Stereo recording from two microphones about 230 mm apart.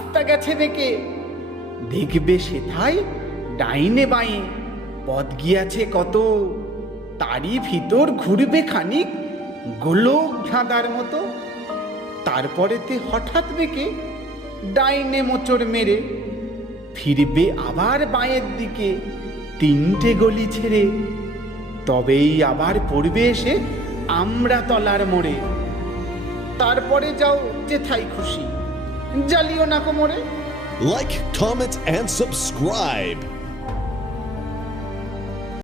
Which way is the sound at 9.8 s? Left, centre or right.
Right.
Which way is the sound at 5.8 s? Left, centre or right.
Right.